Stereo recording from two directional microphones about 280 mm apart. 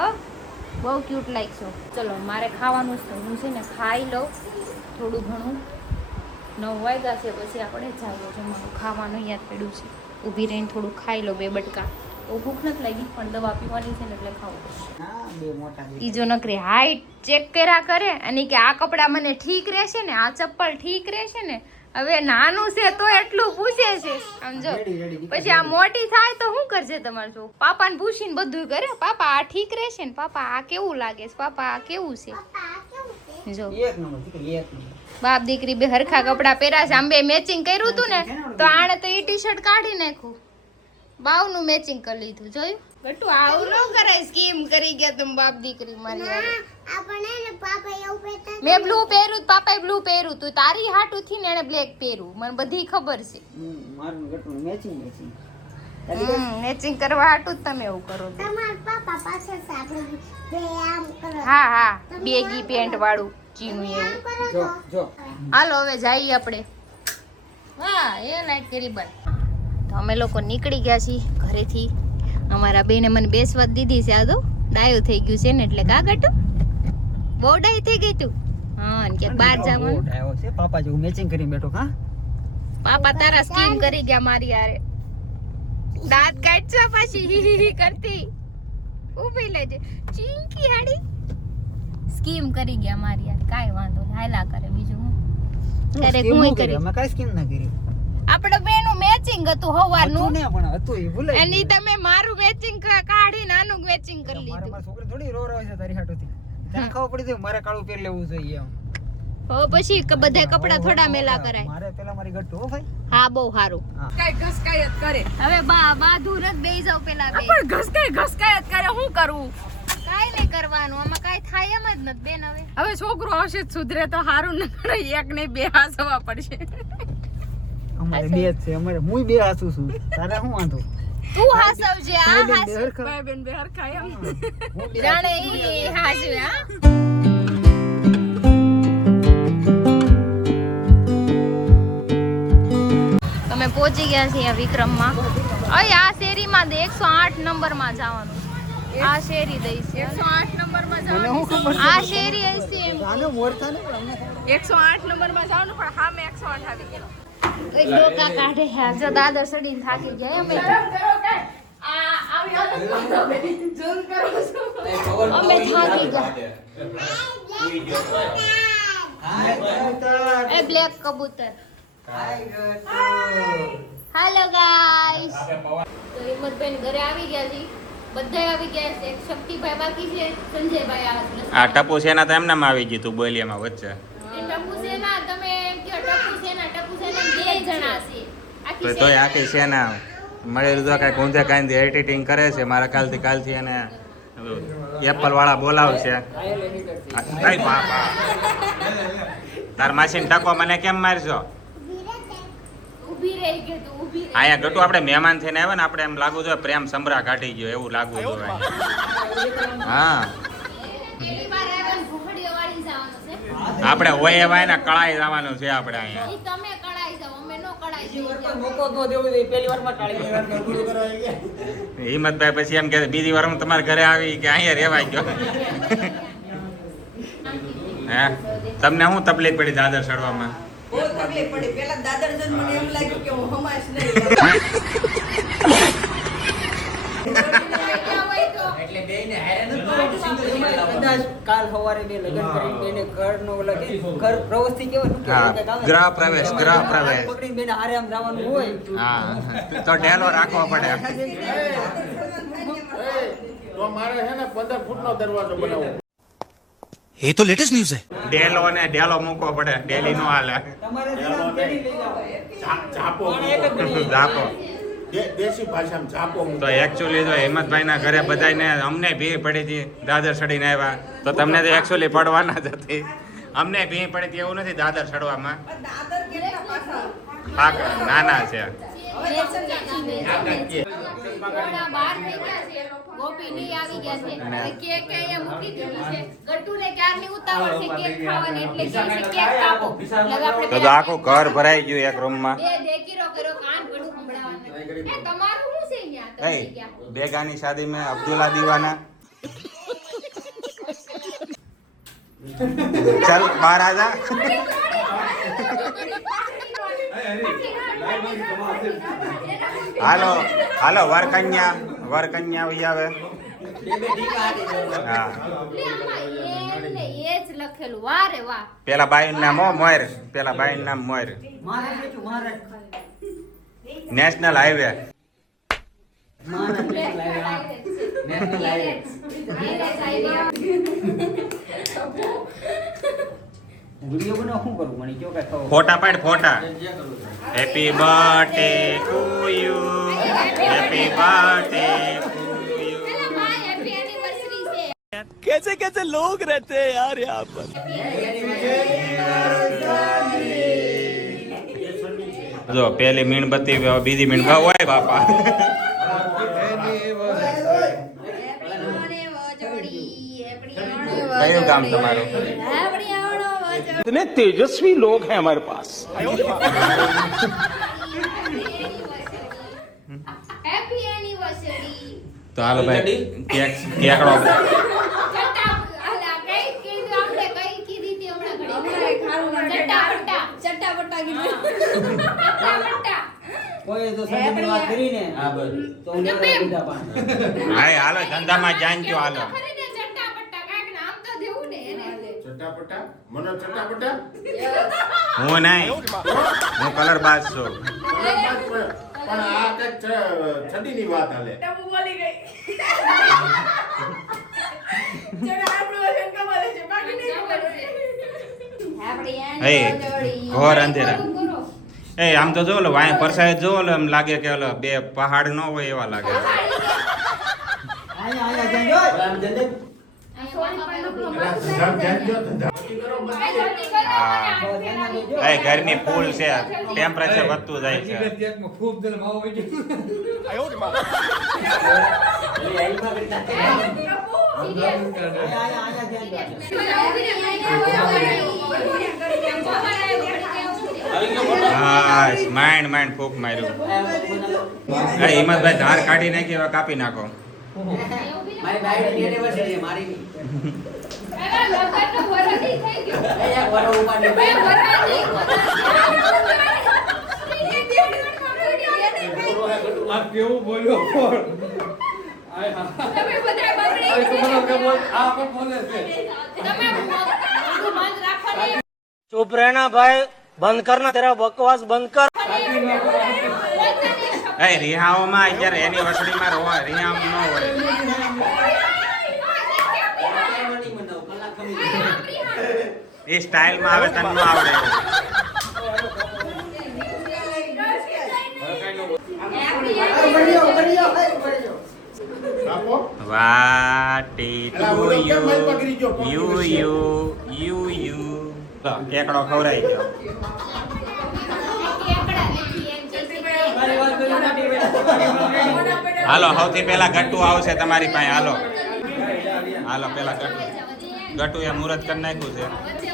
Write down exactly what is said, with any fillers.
બહુ ક્યુટ લાગશો. ચલો મારે ખાવાનું છે, હું છે ને ખાઈ લઉં થોડું ઘણું. નવ વાગ્યા છે, પછી આપણે જઈએ જમવાનું. ખાવાનું યાદ પડ્યું છે, ઊભી રહીને થોડું ખાઈ લો બે બટકા. તો ભૂખ નથી લાગી પણ દવા પીવાની છે ને એટલે ખાવું પડશે. ઈ જો નકરી હાઈટ ચેક કર્યા કરે અને કે આ કપડાં મને ઠીક રહેશે ને, આ ચપ્પલ ઠીક રહેશે ને. હવે નાનું છે તો એટલું પૂછે છે સમજો, પછી આ મોટી થાય તો શું કરશે તમારે? જો પાપાને પૂછીને બધું કરે, પાપા આ ઠીક રહેશે ને, પાપા આ કેવું લાગે છે, પાપા આ કેવું છે. જો બાપ દીકરી બે હરખા કપડા પહેર્યા છે. આમ બે મેચિંગ કર્યું હતું ને તો આણે તો ઈ ટી શર્ટ કાઢી નાખ્યું, બાવનું મેચિંગ કરી લીધું. જોયું બેટુ આવું ન કરાય, સ્કીમ કરી ગયા તમે બાપ દીકરી મારી હારે. આપણે ને પાપા એવું પહેરતા, મે બ્લુ પહેર્યું, પાપાએ બ્લુ પહેર્યું, તું તારી હાટુ થી ને એને બ્લેક પહેર્યું, મને બધી ખબર છે. મારું ગટું મેચિંગ મેચિંગ હમ મેચિંગ કરવા હાટુ જ તમે એવું કરો. તમાર પાપા પાસે આપણે બે આમ કરો. હા હા બેગી પેન્ટ વાળું ચીનું એવું. જો જો હાલો હવે જઈએ આપણે. હા એ લાઈટ કરી બંધ. તો અમે લોકો નીકળી ગયા છીએ ઘરેથી. અમારા બેને મને બેસવા દીધી છે. આ તો ડાયું થઈ ગયું છે ને એટલે કા ગટું બહુ ડાય થઈ ગઈ તું. હા કે બહાર જવાનું આવ્યો છે. પાપા જેવું મેચિંગ કરીને બેઠો. હા પાપા તારા સ્કીમ કરી ગયા મારી યાર. દાંત કાઢજો પાછી હી હી હી કરતી ઊભી લેજે ચીંકી હાડી. સ્કીમ કરી ગયા મારી યાર. કાઈ વાંધો નહીં, હાલા કરે બીજું હું. ત્યારે કોઈ કરી અમે કાઈ સ્કીમ ના કરી. આપણે બેનું મેચિંગ હતું હવારનું ને પણ હતું ઈ ભૂલે. એની તમે મારું મેચિંગ કાઢી નાનું મેચિંગ કરી લીધું. મારા છોકરી થોડી રો રો છે તારી હાટોથી. તને ખબર પડી દે મારે કાળું પહેર લેવું જોઈએ એમ. હો પછી બધા કપડા થોડા મેલા કરાય. મારે પેલા મારી ગટ્ટો હો ભાઈ. હા બહુ સારું. કાઈ ઘસકાયત કરે. હવે બા બાધુર જ બેહી જાવ પેલા બે. પણ ઘસકાય ઘસકાયત કરે હું કરું? કાઈ નઈ કરવાનું, આમાં કાઈ થાય એમ જ નથી બેન. હવે હવે છોકરો હશે સુધરે તો સારું ન કરે. એક ને બે હાસવા પડશે. અમારે બે જ છે. અમારે હું બે હાસું છું. તારે શું વાંધો? તું હાસવજે. આ હાસ ભાઈ બેન બે હરખા એમ. જાણે ઈ હાસવે. હા તમે પહોંચી ગયા છીએ વિક્રમમાં. અહીં આ શેરીમાં દે એકસો આઠ નંબરમાં જવાનું. આ શેરી દઈ છે એકસો આઠ નંબરમાં જવાનું. આ શેરી હશે એમ એકસો આઠ નંબરમાં જવાનું. પણ હા મેં એકસો આઠ આવી ગયો. એક ડોકા કાઢે હે. જો દાદર સડીને થાકી ગયા અમે. આ આવી ઝૂમ કરો છો. અમે થાકી ગયા. એ બ્લેક કબૂતર. Hello guys. તો હિંમતભાઈ ઘરે આવી ગયા છે. બધા આવી ગયા છે. એક શક્તિભાઈ બાકી છે, સંજયભાઈ આવે. આ ટપુ સેના તો એમનામ આવી ગયું તું બોલિયામાં વચ્ચે. એ ટપુ સેના તમે એમ કે ટપુ સેના ટપુ સેના બે જણા છે. આખી તો આખી સેના મળેલું તો કાંઈક ઊંધે કાંઈ એડિટિંગ કરે છે. મારા કાલથી કાલથી એને એપલ વાળા બોલાવશે. કઈ બાપા તાર માસીને ટકો મને કેમ મારશો? અહીંયા ગટુ આપણે મહેમાન થઈને આવ્યા ને આપણે એમ લાગુ જોઈએ પ્રેમ સમરા કાઢી ગયો એવું લાગુ જોઈએ. હા આપણે હોય એવા ને કળાઈ જવાનું છે આપણે અહીંયા. હિંમતભાઈ પછી એમ કે બીજી વાર હું તમારા ઘરે આવી કે અહીંયા રેવાઈ ગયો. હે તમને શું તકલીફ પડી દાદર ચડવામાં? ગ્રહ પ્રવેશ ગ્રહ પ્રવેશ તો ઢેલો રાખવો પડે. તો મારે છે ને પંદર ફૂટ નો દરવાજો બનાવવો. એ તો લેટેસ્ટ ન્યૂઝ છે. ડેલો ને ડેલો મૂકવો પડે, ડેલી નો હાલે. દેશી ભાષામાં જાપો. તો એકચ્યુઅલી જો હિંમતભાઈ ના ઘરે બધાને અમને ભીડ પડી હતી, દાદર ચડીને આવ્યા. તો તમને તો એકચ્યુઅલી પડવાના જ હતી. અમને ભીડ પડી હતી એવું નથી દાદર ચડવામાં. હા નાના છે. આખું ઘર ભરાઈ ગયું એક રૂમ માં. બેગાની શાદી में अब्दुल्ला दीवाना. चल बाहर आ जा. હાલો હાલો વરકન્યા વરકન્યા વહી આવે. હા એ જ લખેલું. વાહ રે વાહ. પેલા બાઈનું નામ મોર. પેલા બાઈનું નામ મોર. National highway. ફોટા પાડ ફોટા. Happy birthday to you. Happy birthday to you. कैसे कैसे लोग रहते हैं यार यहाँ पर. જો પેલી મીણબત્તી બીજી મીણબા હોય બાપા. કયું કામ તમારું? इतने तेजस्वी लोग हैं हमारे पास. Happy anniversary. तो हालो भाई केक केकड़ो હાલો ધંધામાં જાણજો. હાલો હું નહીં, હું કલર બાજ છું. પણ આ કઈક છડીની વાત હાલે. ટપુ બોલી ગઈ. જરા આપણો વજન કમાલે છે, બાકી નહીં ખબર છે. આપડી એની ઘોર અંધેરા. એ આમ તો જો લો વાય પરસાય જો લો એમ લાગે કે ઓલો બે પહાડ ન હોય એવા લાગે. આયા આયા જંજો રામ જંજે. ગરમી ફૂલ છે, ટેમ્પરેચર વધતું જાય છે. માઇન્ડ માઇન્ડ ફૂક માર્યું. હિંમતભાઈ ધાર કાઢી નાખી, હવે કાપી નાખો. મારી બાઈની એનિવર્સરી છે, મારી ની. એલા લગનનો વરદી થઈ ગયો. એ એક વરો ઉપાડી. બે વરદી. આ કેવું બોલ્યો કોણ? આય હા. તમે બધા બગડી. આ કોણ કે બોલ? આ કોણ બોલે છે? તમે બંધ રાખો ને. ચૂપ રહેના ભાઈ, બંધ કરના તેરા બકવાસ બંધ કર. એ રિહાઓમાં અત્યારે એનિવર્સરીમાં રોવા રિહામ ન હોય. એ સ્ટાઇલમાં આવે તને ન આવડે. વાટી to you you you you you. કેકડો ખવરાઈ ગયો. હાલો સૌથી પેલા ગટ્ટુ આવશે તમારી પાસે. હાલો હાલો પેલા ગટ્ટુ ગટ્ટુ એ મુહૂર્ત કરી નાખ્યું છે.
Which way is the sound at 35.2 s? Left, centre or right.
Centre.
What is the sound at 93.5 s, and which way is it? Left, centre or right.
Vehicle, centre.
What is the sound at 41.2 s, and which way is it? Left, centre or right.
A woman's voice, centre.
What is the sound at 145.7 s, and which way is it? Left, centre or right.
Speech, centre.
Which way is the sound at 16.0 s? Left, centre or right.
Centre.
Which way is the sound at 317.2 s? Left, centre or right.
Centre.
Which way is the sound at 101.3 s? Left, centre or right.
Right.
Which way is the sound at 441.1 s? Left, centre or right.
Centre.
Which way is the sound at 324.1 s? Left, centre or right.
Centre.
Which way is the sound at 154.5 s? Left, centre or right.
Right.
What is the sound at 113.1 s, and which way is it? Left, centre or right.
Speech, right.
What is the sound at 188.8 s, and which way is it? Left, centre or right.
A man's voice, centre.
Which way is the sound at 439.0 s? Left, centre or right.
Centre.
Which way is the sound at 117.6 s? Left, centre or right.
Centre.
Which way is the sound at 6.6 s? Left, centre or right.
Centre.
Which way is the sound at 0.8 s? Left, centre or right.
Centre.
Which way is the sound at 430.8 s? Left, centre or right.
Centre.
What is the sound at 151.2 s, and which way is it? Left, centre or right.
Speech, centre.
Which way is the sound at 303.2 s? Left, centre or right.
Centre.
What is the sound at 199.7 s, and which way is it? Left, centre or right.
A man's voice, centre.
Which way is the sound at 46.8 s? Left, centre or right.
Centre.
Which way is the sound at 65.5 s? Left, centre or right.
Centre.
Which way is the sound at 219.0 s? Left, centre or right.
Centre.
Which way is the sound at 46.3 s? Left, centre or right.
Centre.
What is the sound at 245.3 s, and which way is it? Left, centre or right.
A man's voice, centre.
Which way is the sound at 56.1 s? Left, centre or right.
Centre.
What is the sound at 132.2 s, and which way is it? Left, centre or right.
Speech, right.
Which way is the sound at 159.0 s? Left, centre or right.
Centre.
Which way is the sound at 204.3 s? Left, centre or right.
Centre.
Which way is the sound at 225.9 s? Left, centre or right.
Centre.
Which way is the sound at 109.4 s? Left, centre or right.
Right.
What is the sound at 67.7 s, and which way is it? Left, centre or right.
A woman's voice, centre.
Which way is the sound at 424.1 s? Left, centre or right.
Centre.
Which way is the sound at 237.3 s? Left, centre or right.
Centre.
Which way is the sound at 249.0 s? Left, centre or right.
Centre.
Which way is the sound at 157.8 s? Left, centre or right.
Left.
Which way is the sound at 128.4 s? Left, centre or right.
Centre.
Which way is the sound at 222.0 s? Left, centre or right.
Centre.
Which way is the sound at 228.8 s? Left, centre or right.
Centre.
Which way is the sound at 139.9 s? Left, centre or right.
Centre.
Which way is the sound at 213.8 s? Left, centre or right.
Centre.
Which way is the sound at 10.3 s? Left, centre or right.
Centre.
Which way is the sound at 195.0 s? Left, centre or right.
Centre.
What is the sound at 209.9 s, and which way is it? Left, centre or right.
Snicker, centre.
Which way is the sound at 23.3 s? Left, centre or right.
Centre.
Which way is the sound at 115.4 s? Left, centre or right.
Right.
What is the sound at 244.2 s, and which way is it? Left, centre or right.
A woman's voice, centre.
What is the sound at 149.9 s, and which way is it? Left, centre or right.
Speech, right.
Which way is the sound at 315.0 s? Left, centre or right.
Centre.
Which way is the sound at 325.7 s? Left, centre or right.
Centre.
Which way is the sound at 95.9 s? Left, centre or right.
Right.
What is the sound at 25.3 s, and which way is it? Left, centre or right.
A woman's voice, centre.